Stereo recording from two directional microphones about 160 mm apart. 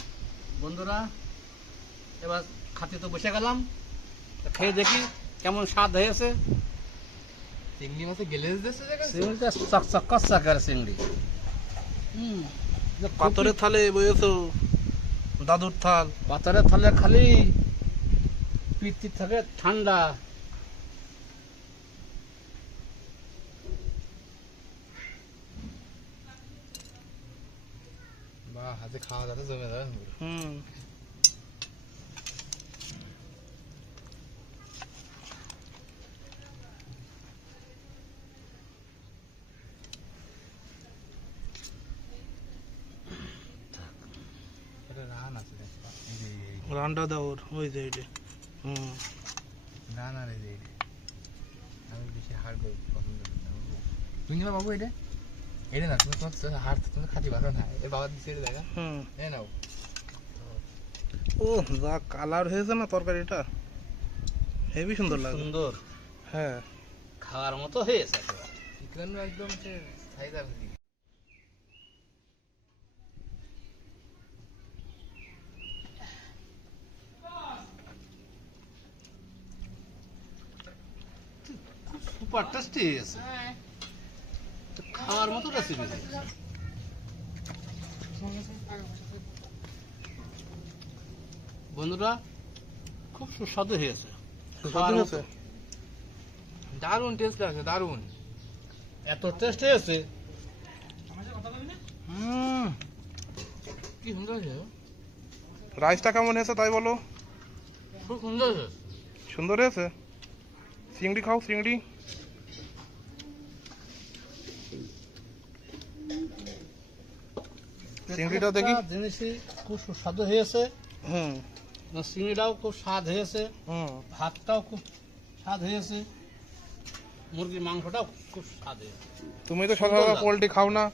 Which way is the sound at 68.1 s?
15° left (ahead or behind).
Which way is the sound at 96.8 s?
5° left (ahead or behind).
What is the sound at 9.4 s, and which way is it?
Speech, 10° left (ahead or behind).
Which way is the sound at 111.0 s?
5° left (ahead or behind).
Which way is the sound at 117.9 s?
5° left (ahead or behind).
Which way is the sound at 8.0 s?
45° left (ahead or behind).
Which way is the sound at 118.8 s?
15° right (ahead or behind).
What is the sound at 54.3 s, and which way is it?
Speech, 20° left (ahead or behind).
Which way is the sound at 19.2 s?
35° right (ahead or behind).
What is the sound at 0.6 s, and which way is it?
Speech, 15° right (ahead or behind).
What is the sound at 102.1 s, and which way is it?
Cattle, 5° left (ahead or behind).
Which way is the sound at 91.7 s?
5° left (ahead or behind).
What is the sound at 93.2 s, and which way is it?
A man's voice, 10° left (ahead or behind).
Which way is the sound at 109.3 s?
Centre (ahead or behind).